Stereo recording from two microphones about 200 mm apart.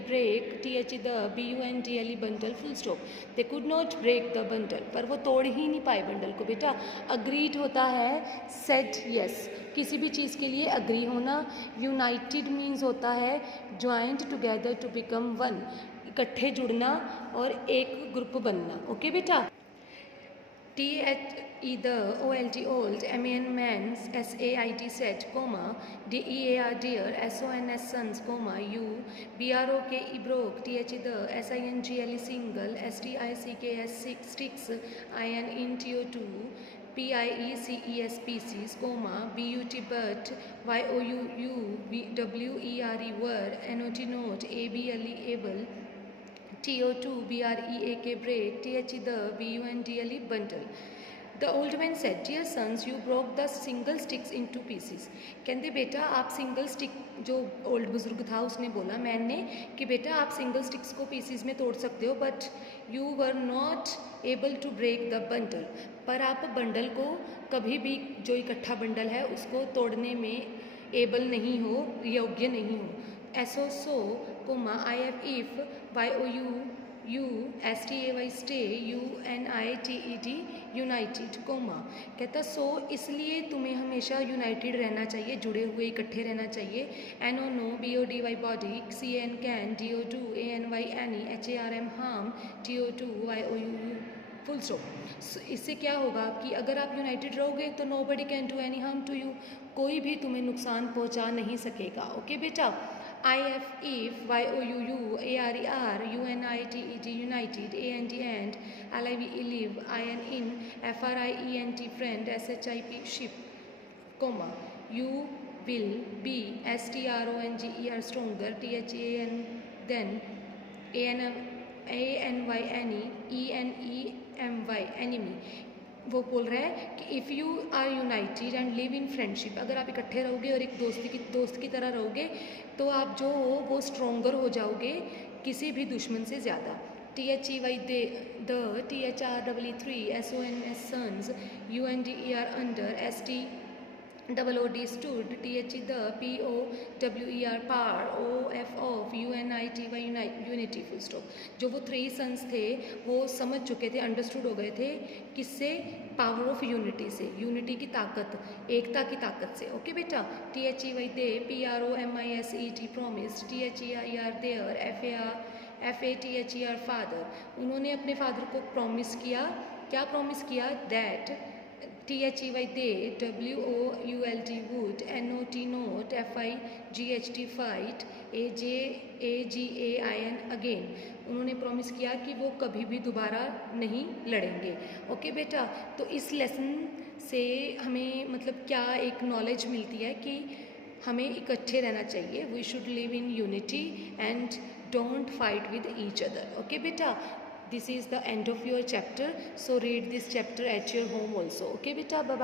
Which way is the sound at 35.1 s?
45° left (ahead or behind).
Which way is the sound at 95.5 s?
50° left (ahead or behind).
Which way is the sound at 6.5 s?
30° left (ahead or behind).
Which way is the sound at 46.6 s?
50° left (ahead or behind).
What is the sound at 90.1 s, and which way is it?
A woman's voice, 50° left (ahead or behind).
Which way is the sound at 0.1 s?
30° left (ahead or behind).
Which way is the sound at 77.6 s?
50° left (ahead or behind).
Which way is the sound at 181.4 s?
50° left (ahead or behind).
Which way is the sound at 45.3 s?
50° left (ahead or behind).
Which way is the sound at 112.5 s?
45° left (ahead or behind).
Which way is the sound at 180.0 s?
45° left (ahead or behind).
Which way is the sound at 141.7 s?
50° left (ahead or behind).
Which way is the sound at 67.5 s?
40° left (ahead or behind).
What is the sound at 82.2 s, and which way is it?
A woman's voice, 50° left (ahead or behind).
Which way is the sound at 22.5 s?
50° left (ahead or behind).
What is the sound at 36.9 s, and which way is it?
A woman's voice, 45° left (ahead or behind).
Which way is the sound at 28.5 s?
50° left (ahead or behind).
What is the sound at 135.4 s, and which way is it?
A woman's voice, 45° left (ahead or behind).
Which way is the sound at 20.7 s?
45° left (ahead or behind).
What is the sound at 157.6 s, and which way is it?
A woman's voice, 45° left (ahead or behind).